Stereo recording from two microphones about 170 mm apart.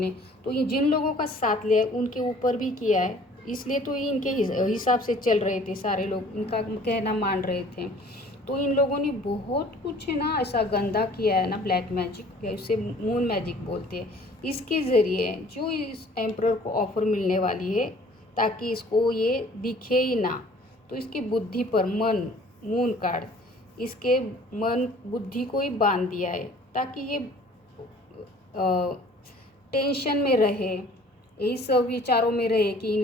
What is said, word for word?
तो ये जिन लोगों का साथ लिया है उनके ऊपर भी किया है, इसलिए तो इनके हिसाब से चल रहे थे सारे लोग, इनका कहना मान रहे थे। तो इन लोगों ने बहुत कुछ है ना ऐसा गंदा किया है ना, ब्लैक मैजिक या उसे मून मैजिक बोलते हैं। इसके ज़रिए जो इस एम्परर को ऑफ़र मिलने वाली है ताकि इसको ये दिखे ही ना, तो इसकी बुद्धि पर मन, मून कार्ड इसके मन बुद्धि को ही बांध दिया है ताकि ये आ, टेंशन में रहे, यही सब विचारों में रहे कि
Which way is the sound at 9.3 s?
75° left (ahead or behind).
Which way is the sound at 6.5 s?
70° left (ahead or behind).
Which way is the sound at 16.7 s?
55° left (ahead or behind).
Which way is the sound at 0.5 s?
65° left (ahead or behind).